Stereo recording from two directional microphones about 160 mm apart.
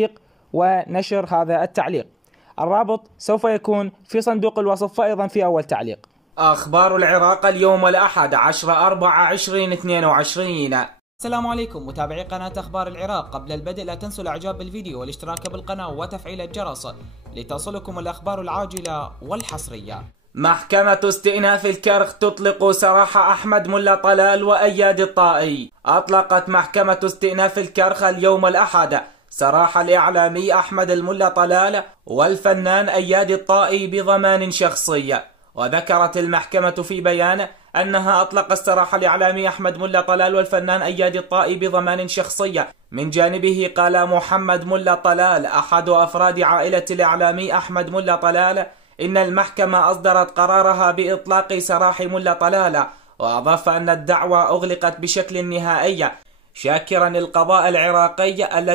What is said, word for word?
ونشر هذا التعليق. الرابط سوف يكون في صندوق الوصف وأيضا في أول تعليق. أخبار العراق اليوم الأحد عشرة أربعة عشرين اثنين وعشرين. السلام عليكم متابعي قناة أخبار العراق. قبل البدء لا تنسوا الإعجاب بالفيديو والاشتراك بالقناة وتفعيل الجرس لتصلكم الأخبار العاجلة والحصرية. محكمة استئناف الكرخ تطلق سراح أحمد ملا طلال وأياد الطائي. أطلقت محكمة استئناف الكرخ اليوم الأحد سراح الإعلامي أحمد الملا طلال والفنان أياد الطائي بضمان شخصي. وذكرت المحكمة في بيان أنها أطلقت سراح الإعلامي أحمد ملا طلال والفنان أياد الطائي بضمان شخصي. من جانبه قال محمد ملا طلال أحد أفراد عائلة الإعلامي أحمد ملا طلال إن المحكمة أصدرت قرارها بإطلاق سراح ملا طلال، وأضاف أن الدعوى أغلقت بشكل نهائي، شاكرا القضاء العراقي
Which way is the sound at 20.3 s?
30° right (ahead or behind).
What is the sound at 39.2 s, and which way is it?
A man's voice, 35° right (ahead or behind).